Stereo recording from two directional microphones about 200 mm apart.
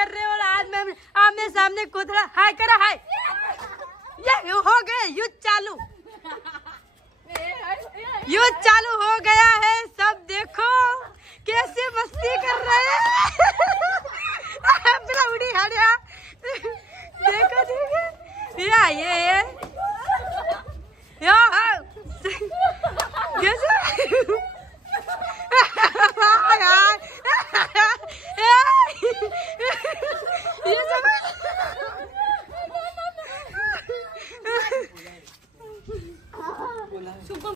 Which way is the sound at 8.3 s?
Centre (ahead or behind).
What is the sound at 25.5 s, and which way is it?
Snicker, 5° right (ahead or behind).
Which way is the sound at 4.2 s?
5° left (ahead or behind).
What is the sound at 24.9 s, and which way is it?
Snicker, 45° right (ahead or behind).